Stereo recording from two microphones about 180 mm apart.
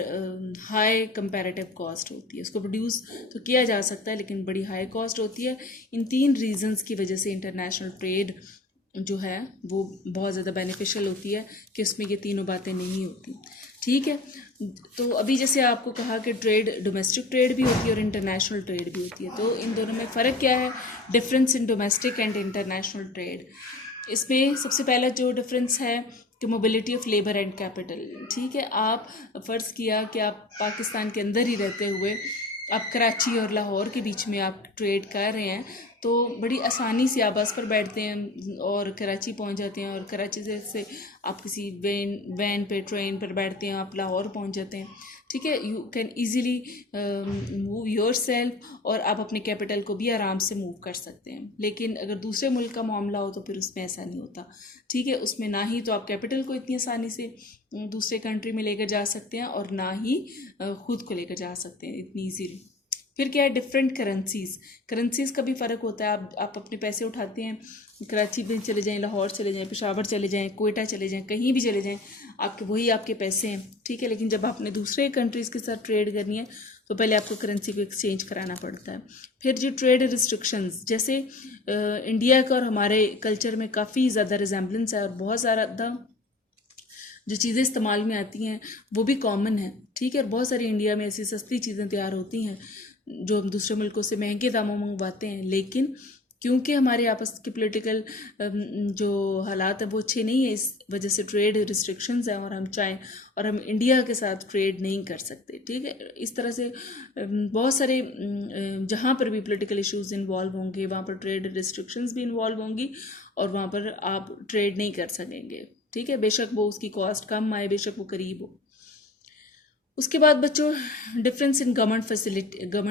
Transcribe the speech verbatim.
High comparative cost होती है। उसको प्रोड्यूस तो किया जा सकता है लेकिन बड़ी हाई कॉस्ट होती है। इन तीन रीजंस की वजह से इंटरनेशनल ट्रेड जो है वो बहुत ज़्यादा बेनिफिशियल होती है कि उसमें ये तीनों बातें नहीं होती। ठीक है, तो अभी जैसे आपको कहा कि ट्रेड डोमेस्टिक ट्रेड भी होती है और इंटरनेशनल ट्रेड भी होती है, तो इन दोनों में फ़र्क क्या है, difference in domestic and international trade. इसमें सबसे पहला जो डिफरेंस है कि mobility of labour and capital. ठीक है, आप फ़र्ज़ किया कि आप पाकिस्तान के अंदर ही रहते हुए आप कराची और लाहौर के बीच में आप ट्रेड कर रहे हैं, तो बड़ी आसानी से आप बस पर बैठते हैं और कराची पहुंच जाते हैं, और कराची से, से आप किसी वैन वैन पे ट्रेन पर बैठते हैं, आप लाहौर पहुंच जाते हैं। ठीक है, you can easily move your self और आप अपने कैपिटल को भी आराम से मूव कर सकते हैं। लेकिन अगर दूसरे मुल्क का मामला हो तो फिर उसमें ऐसा नहीं होता। ठीक है, उसमें ना ही तो आप कैपिटल को इतनी आसानी से दूसरे कंट्री में लेकर जा सकते हैं और ना ही ख़ुद को लेकर जा सकते हैं इतनी ईजीली। फिर क्या है, डिफरेंट करेंसीज़ करेंसीज़ का भी फ़र्क होता है। आप आप अपने पैसे उठाते हैं, कराची में चले जाएं, लाहौर चले जाएं, पेशावर चले जाएं, कोयटा चले जाएं, कहीं भी चले जाएं, आपके वही आपके पैसे हैं। ठीक है, लेकिन जब आपने दूसरे कंट्रीज़ के साथ ट्रेड करनी है तो पहले आपको करेंसी को एक्सचेंज कराना पड़ता है। फिर जो ट्रेड रिस्ट्रिक्शंस, जैसे आ, इंडिया का और हमारे कल्चर में काफ़ी ज़्यादा रिजेम्बलेंस है और बहुत ज़्यादा जो चीज़ें इस्तेमाल में आती हैं वो भी कॉमन है। ठीक है, और बहुत सारी इंडिया में ऐसी सस्ती चीज़ें तैयार होती हैं जो हम दूसरे मुल्कों से महंगे दामों में मंगवाते हैं, लेकिन क्योंकि हमारे आपस के पॉलिटिकल जो हालात हैं वो अच्छे नहीं है, इस वजह से ट्रेड रिस्ट्रिक्शंस हैं और हम चाहें और हम इंडिया के साथ ट्रेड नहीं कर सकते। ठीक है, इस तरह से बहुत सारे जहाँ पर भी पॉलिटिकल इश्यूज इन्वॉल्व होंगे वहाँ पर ट्रेड रिस्ट्रिक्शंस भी इन्वॉल्व होंगी और वहाँ पर आप ट्रेड नहीं कर सकेंगे। ठीक है, बेशक वो उसकी कॉस्ट कम आए, बेशक वो करीब हो। उसके बाद बच्चों, difference in government facility government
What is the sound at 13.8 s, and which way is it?
A woman's voice, 55° left (ahead or behind).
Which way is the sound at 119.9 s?
50° left (ahead or behind).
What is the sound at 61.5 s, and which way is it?
A woman's voice, 55° left (ahead or behind).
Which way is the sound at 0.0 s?
50° left (ahead or behind).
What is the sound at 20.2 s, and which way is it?
A woman's voice, 50° left (ahead or behind).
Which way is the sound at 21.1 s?
45° left (ahead or behind).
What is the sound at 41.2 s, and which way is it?
A woman's voice, 55° left (ahead or behind).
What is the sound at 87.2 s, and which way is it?
A woman's voice, 50° left (ahead or behind).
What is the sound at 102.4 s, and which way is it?
A woman's voice, 45° left (ahead or behind).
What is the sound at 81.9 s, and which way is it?
A woman's voice, 45° left (ahead or behind).